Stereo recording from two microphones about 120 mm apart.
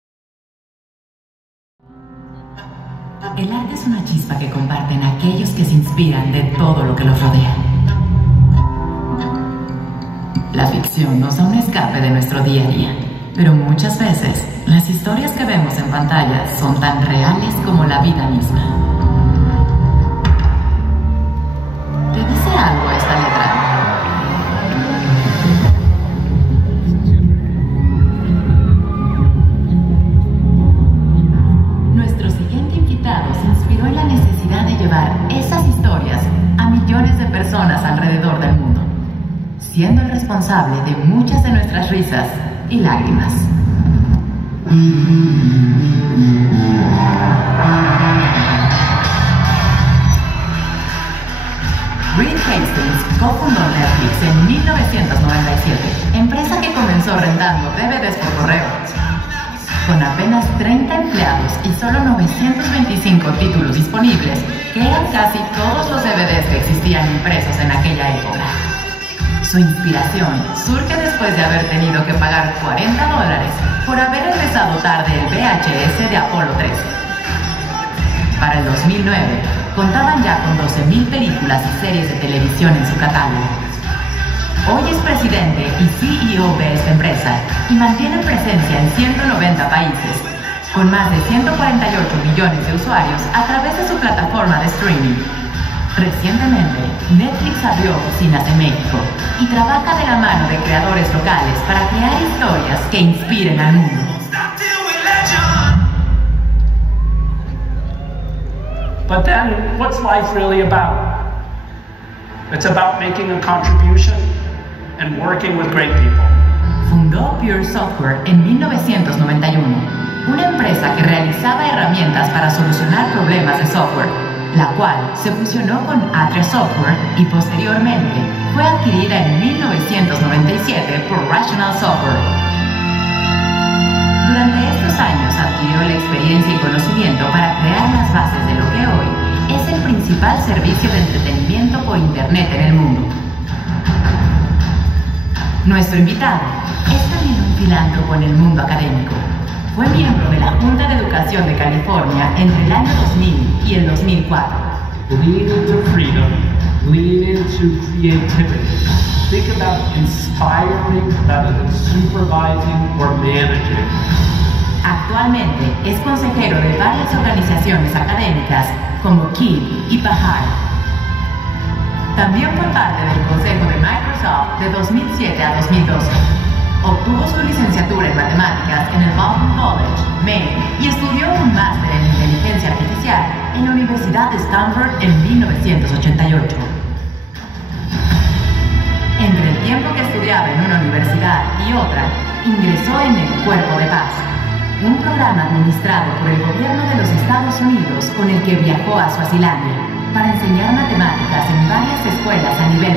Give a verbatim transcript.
El arte es una chispa que comparten aquellos que se inspiran de todo lo que los rodea. La ficción nos da un escape de nuestro día a día, pero muchas veces las historias que vemos en pantalla son tan reales como la vida misma. ¿Te dice algo esta letra? Se inspiró en la necesidad de llevar esas historias a millones de personas alrededor del mundo, siendo el responsable de muchas de nuestras risas y lágrimas. Reed Hastings cofundó Netflix en mil novecientos noventa y siete, empresa que comenzó rentando D V Ds por correo. Con apenas treinta empleados y solo novecientos veinticinco títulos disponibles, que eran casi todos los D V Ds que existían impresos en aquella época. Su inspiración surge después de haber tenido que pagar cuarenta dólares por haber regresado tarde el V H S de Apolo trece. Para el dos mil nueve, contaban ya con doce mil películas y series de televisión en su catálogo. Hoy es presidente y C E O de esta empresa y mantiene presencia en ciento noventa países, con más de ciento cuarenta y ocho millones de usuarios a través de su plataforma de streaming. Recientemente, Netflix abrió oficinas en México y trabaja de la mano de creadores locales para crear historias que inspiren al mundo. But then, what's life really about? It's about making a contribution and working with great people. Fundó Pure Software en mil novecientos noventa y uno, una empresa que realizaba herramientas para solucionar problemas de software, la cual se fusionó con Atria Software y posteriormente fue adquirida en mil novecientos noventa y siete por Rational Software. Durante estos años adquirió la experiencia y conocimiento para crear las bases de lo que hoy es el principal servicio de entretenimiento por Internet en el mundo. Nuestro invitado es también un filántropo en el mundo académico. Fue miembro de la Junta de Educación de California entre el año dos mil y el dos mil cuatro. Lean into freedom, lean into creativity. Think about inspiring rather than supervising or managing. Actualmente es consejero de varias organizaciones académicas como KID y Bahar. También fue parte del Consejo de Microsoft de dos mil siete a dos mil doce. Obtuvo su licenciatura en matemáticas en el Baldwin College, Maine, y estudió un máster en inteligencia artificial en la Universidad de Stanford en mil novecientos ochenta y ocho. Entre el tiempo que estudiaba en una universidad y otra, ingresó en el Cuerpo de Paz, un programa administrado por el gobierno de los Estados Unidos con el que viajó a Suazilandia para enseñar matemáticas en varias escuelas a nivel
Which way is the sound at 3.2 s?
15° right (ahead or behind).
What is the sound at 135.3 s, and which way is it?
Speech, 10° right (ahead or behind).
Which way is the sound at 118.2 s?
5° right (ahead or behind).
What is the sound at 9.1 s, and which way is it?
Music, 10° right (ahead or behind).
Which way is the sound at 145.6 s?
10° right (ahead or behind).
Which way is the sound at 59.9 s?
10° right (ahead or behind).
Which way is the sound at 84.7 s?
10° right (ahead or behind).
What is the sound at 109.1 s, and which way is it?
A woman's voice, 10° right (ahead or behind).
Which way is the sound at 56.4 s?
10° right (ahead or behind).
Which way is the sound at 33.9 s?
15° right (ahead or behind).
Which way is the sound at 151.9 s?
25° right (ahead or behind).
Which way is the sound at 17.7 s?
15° right (ahead or behind).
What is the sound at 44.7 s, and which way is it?
Music, 15° right (ahead or behind).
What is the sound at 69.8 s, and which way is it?
A woman's voice, 10° right (ahead or behind).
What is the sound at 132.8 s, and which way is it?
Music, 10° right (ahead or behind).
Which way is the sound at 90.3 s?
10° right (ahead or behind).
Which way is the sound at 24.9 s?
10° right (ahead or behind).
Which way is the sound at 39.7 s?
15° right (ahead or behind).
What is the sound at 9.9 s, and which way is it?
A woman's voice, 15° right (ahead or behind).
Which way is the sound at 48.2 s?
15° right (ahead or behind).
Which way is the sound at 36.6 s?
15° right (ahead or behind).